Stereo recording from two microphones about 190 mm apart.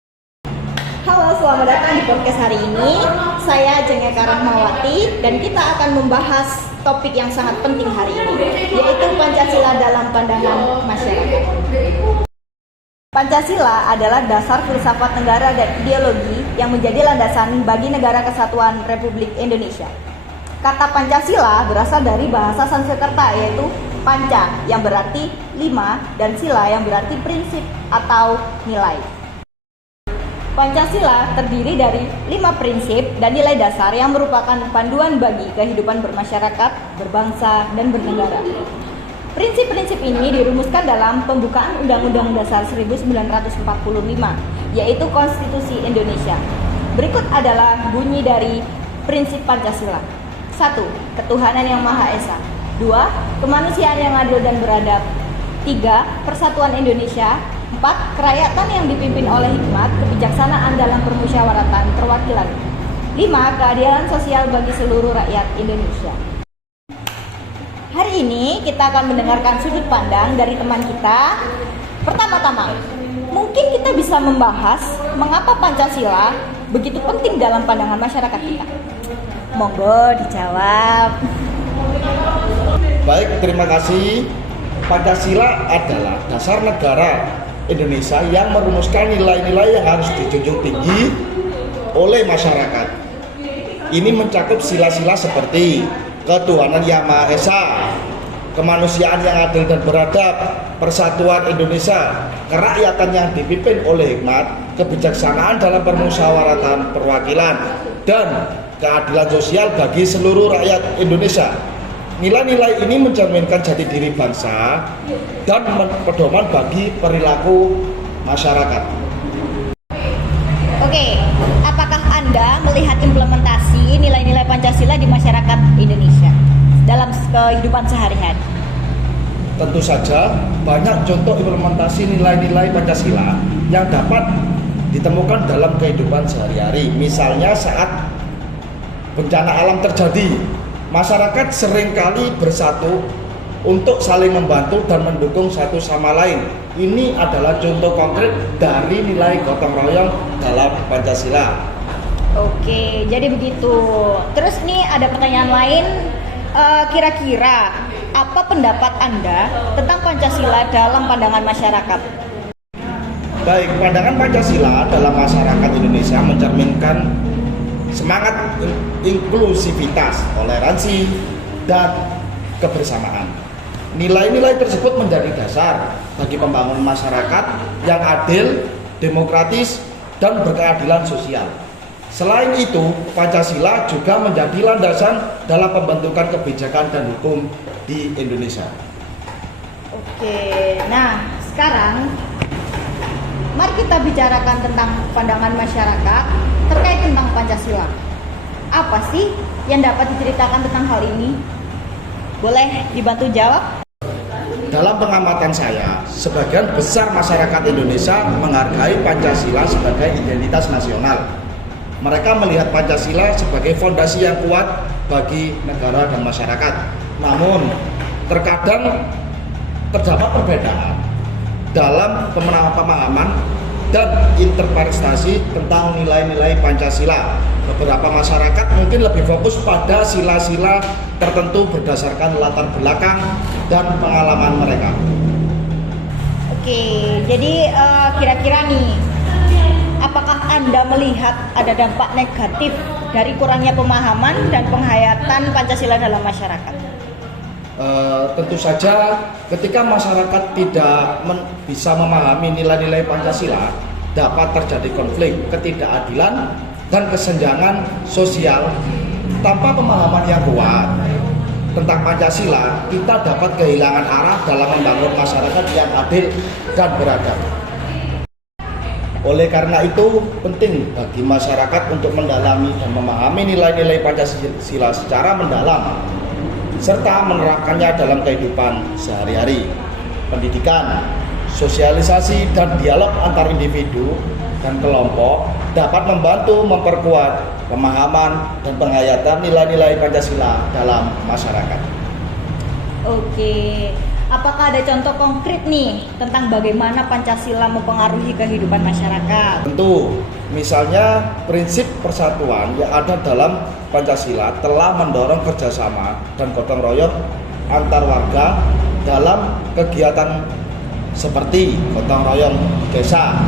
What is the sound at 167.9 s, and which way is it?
Speech, 40° right (ahead or behind).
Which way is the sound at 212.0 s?
45° right (ahead or behind).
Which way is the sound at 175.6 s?
40° right (ahead or behind).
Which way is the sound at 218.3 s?
45° right (ahead or behind).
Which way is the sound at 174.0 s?
40° right (ahead or behind).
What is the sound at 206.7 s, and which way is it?
Speech, 45° right (ahead or behind).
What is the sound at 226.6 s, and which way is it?
Speech, 50° right (ahead or behind).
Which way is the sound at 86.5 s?
45° right (ahead or behind).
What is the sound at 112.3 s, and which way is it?
A woman's voice, 40° right (ahead or behind).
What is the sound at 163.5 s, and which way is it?
Speech, 40° right (ahead or behind).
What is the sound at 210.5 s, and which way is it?
Speech, 45° right (ahead or behind).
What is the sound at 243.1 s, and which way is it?
A woman's voice, 40° left (ahead or behind).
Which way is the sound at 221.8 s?
50° right (ahead or behind).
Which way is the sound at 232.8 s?
50° right (ahead or behind).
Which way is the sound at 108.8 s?
40° right (ahead or behind).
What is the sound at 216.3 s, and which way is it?
Speech, 50° right (ahead or behind).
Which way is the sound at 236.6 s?
40° left (ahead or behind).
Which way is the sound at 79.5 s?
15° left (ahead or behind).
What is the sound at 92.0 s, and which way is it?
A man's voice, 40° right (ahead or behind).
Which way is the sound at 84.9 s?
40° right (ahead or behind).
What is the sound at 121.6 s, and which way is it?
Music, 40° left (ahead or behind).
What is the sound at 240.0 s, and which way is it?
A woman's voice, 40° left (ahead or behind).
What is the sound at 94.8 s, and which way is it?
A man's voice, 40° right (ahead or behind).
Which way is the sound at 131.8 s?
40° right (ahead or behind).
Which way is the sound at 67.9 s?
30° left (ahead or behind).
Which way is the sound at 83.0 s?
40° right (ahead or behind).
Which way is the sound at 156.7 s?
40° left (ahead or behind).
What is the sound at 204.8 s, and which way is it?
Speech, 45° right (ahead or behind).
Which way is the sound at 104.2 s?
40° right (ahead or behind).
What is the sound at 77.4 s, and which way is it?
A woman's voice, 30° left (ahead or behind).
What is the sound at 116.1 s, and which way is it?
A woman's voice, 40° right (ahead or behind).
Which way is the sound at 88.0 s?
40° right (ahead or behind).